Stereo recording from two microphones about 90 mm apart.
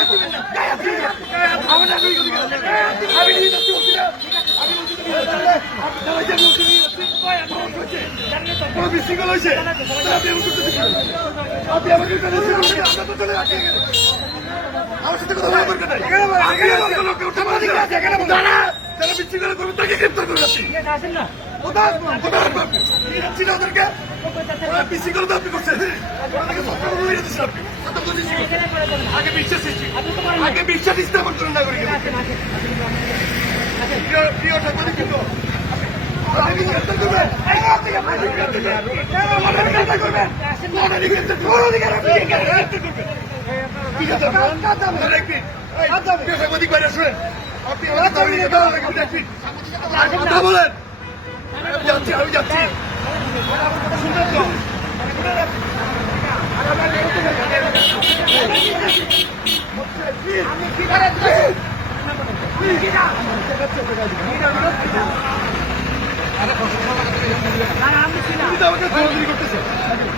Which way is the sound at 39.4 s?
35° right (ahead or behind).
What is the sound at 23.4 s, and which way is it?
Vehicle, 40° right (ahead or behind).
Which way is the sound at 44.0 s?
40° right (ahead or behind).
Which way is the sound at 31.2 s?
30° right (ahead or behind).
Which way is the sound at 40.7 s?
45° right (ahead or behind).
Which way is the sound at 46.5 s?
40° right (ahead or behind).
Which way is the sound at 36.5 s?
40° right (ahead or behind).